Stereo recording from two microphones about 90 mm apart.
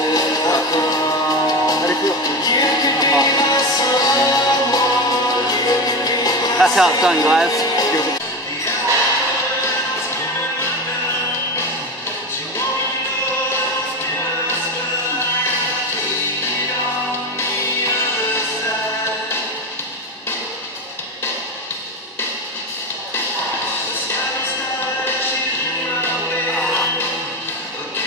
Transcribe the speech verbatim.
That's how it's done, guys.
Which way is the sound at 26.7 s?
25° left (ahead or behind).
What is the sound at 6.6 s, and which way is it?
Speech, centre (ahead or behind).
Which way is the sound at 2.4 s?
45° left (ahead or behind).